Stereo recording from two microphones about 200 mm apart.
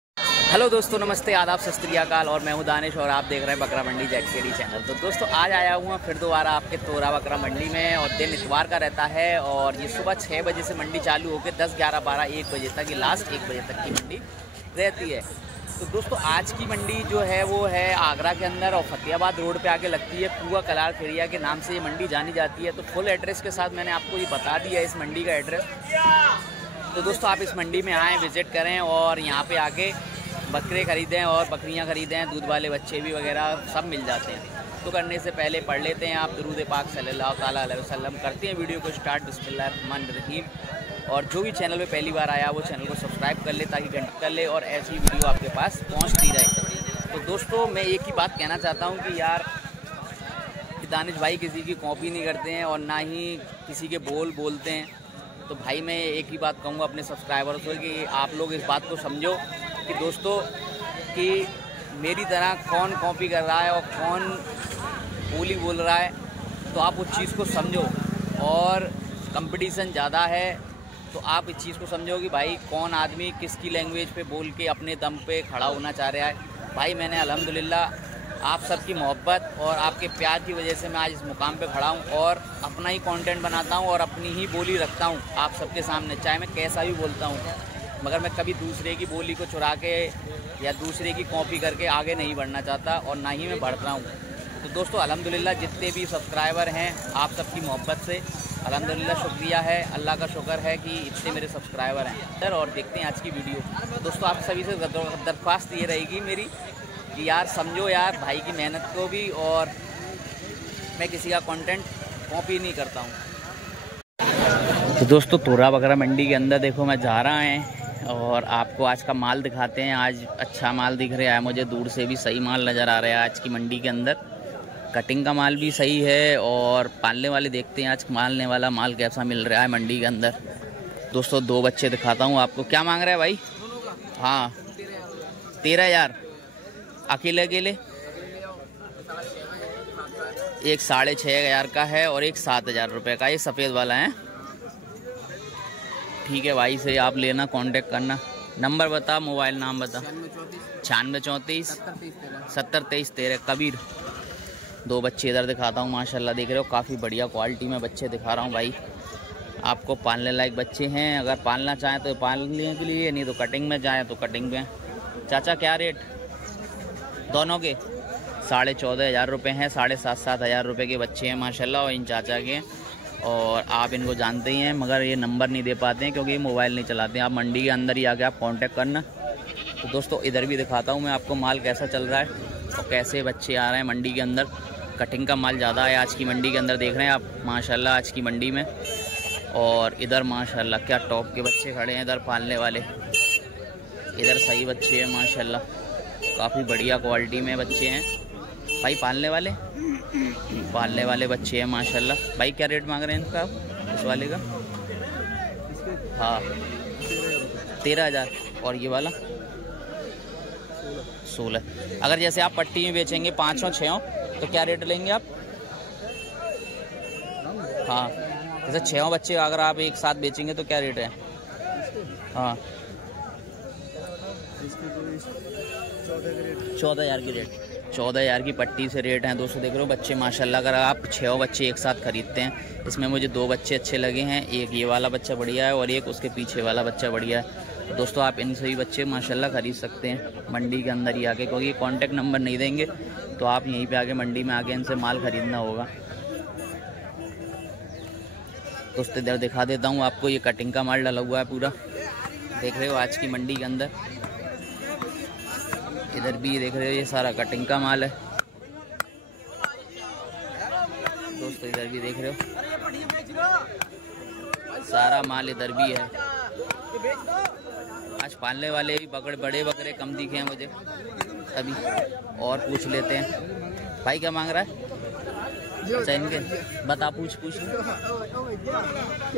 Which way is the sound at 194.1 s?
10° left (ahead or behind).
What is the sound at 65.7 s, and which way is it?
Speech, 5° left (ahead or behind).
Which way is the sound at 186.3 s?
5° left (ahead or behind).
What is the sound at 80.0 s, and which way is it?
Speech, 5° left (ahead or behind).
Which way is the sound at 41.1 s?
5° left (ahead or behind).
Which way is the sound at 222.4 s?
15° left (ahead or behind).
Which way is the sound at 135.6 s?
5° left (ahead or behind).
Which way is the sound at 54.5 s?
5° left (ahead or behind).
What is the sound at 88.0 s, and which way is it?
Speech, 5° left (ahead or behind).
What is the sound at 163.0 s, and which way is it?
Speech, 15° left (ahead or behind).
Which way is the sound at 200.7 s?
10° left (ahead or behind).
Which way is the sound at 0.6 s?
5° left (ahead or behind).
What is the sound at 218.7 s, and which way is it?
A man's voice, 15° left (ahead or behind).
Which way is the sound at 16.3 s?
5° left (ahead or behind).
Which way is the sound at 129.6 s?
45° right (ahead or behind).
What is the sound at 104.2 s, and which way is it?
A man's voice, 5° left (ahead or behind).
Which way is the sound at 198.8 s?
15° left (ahead or behind).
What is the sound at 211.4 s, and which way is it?
A man's voice, 5° left (ahead or behind).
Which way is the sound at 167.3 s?
10° left (ahead or behind).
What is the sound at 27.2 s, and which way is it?
Speech, 5° left (ahead or behind).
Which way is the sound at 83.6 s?
15° right (ahead or behind).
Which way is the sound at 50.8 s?
5° left (ahead or behind).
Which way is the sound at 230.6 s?
5° left (ahead or behind).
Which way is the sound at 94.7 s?
15° right (ahead or behind).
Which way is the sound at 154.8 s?
5° left (ahead or behind).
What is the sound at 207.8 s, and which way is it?
Speech, 10° left (ahead or behind).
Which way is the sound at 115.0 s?
Centre (ahead or behind).